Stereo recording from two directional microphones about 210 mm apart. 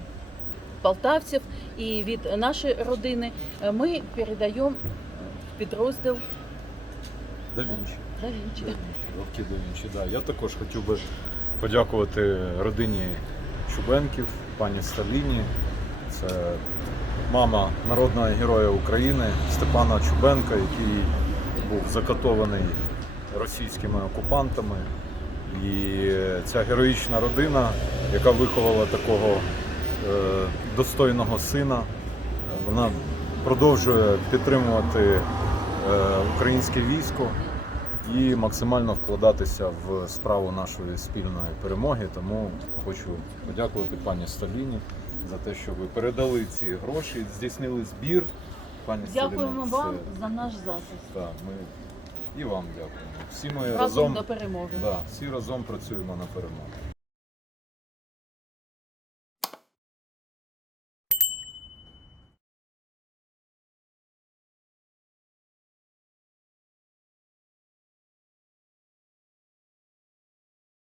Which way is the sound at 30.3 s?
10° left (ahead or behind).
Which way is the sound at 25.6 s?
10° left (ahead or behind).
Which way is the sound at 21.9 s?
10° left (ahead or behind).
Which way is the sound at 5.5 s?
5° right (ahead or behind).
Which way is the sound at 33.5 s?
15° left (ahead or behind).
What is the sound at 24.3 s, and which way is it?
Speech, 10° left (ahead or behind).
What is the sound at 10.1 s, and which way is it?
Speech, 20° left (ahead or behind).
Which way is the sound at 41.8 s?
15° left (ahead or behind).